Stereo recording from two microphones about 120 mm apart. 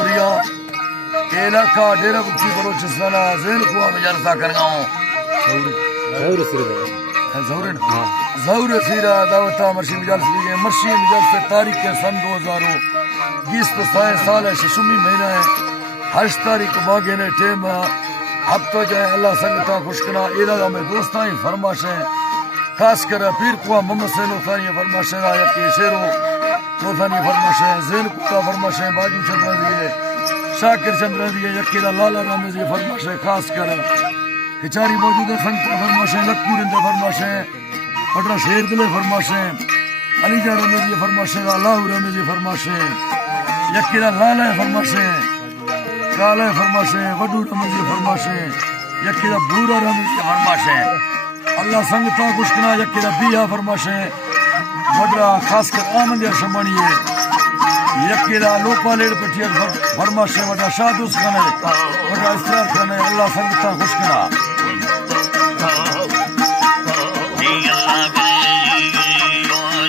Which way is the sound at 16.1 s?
10° left (ahead or behind).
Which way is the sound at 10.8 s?
45° right (ahead or behind).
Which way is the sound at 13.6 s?
30° right (ahead or behind).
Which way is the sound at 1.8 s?
30° right (ahead or behind).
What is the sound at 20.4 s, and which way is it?
Speech, centre (ahead or behind).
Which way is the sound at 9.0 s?
30° right (ahead or behind).